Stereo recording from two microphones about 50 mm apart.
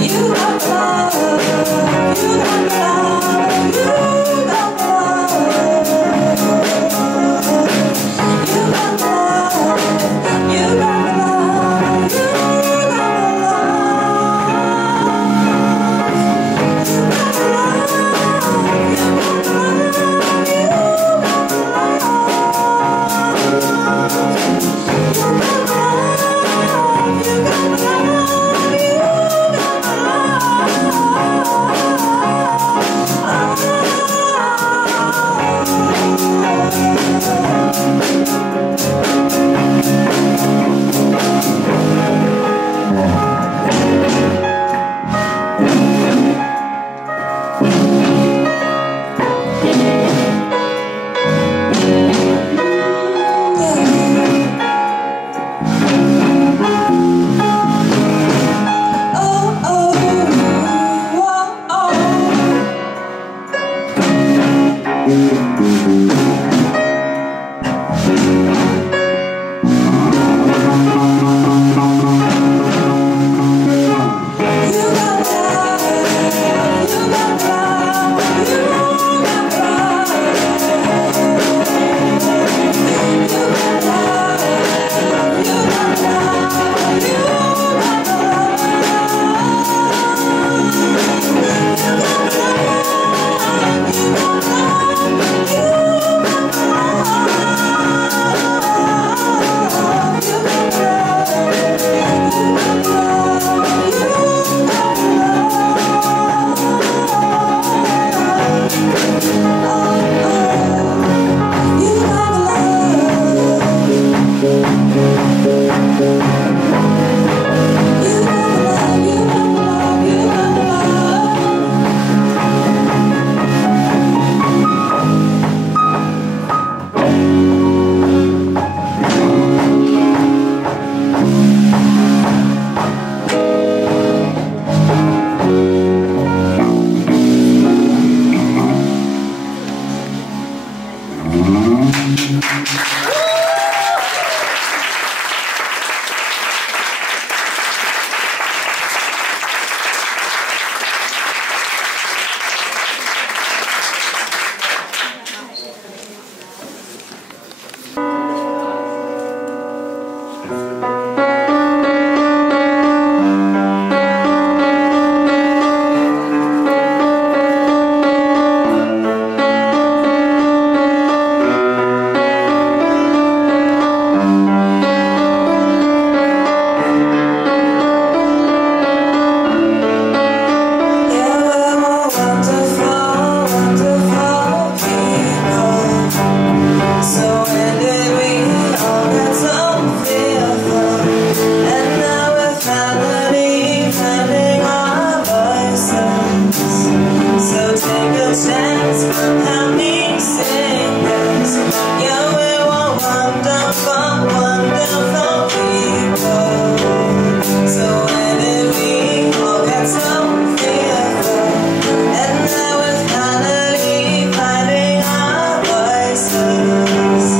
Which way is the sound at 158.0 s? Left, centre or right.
Centre.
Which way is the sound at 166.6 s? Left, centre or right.
Centre.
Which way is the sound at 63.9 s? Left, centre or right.
Centre.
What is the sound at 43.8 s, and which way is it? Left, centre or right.
Music, centre.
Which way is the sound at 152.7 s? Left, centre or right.
Centre.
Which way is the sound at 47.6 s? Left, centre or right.
Centre.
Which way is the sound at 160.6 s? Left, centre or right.
Centre.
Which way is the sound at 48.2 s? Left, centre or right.
Centre.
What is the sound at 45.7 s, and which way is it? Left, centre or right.
Music, centre.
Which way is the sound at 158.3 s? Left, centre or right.
Left.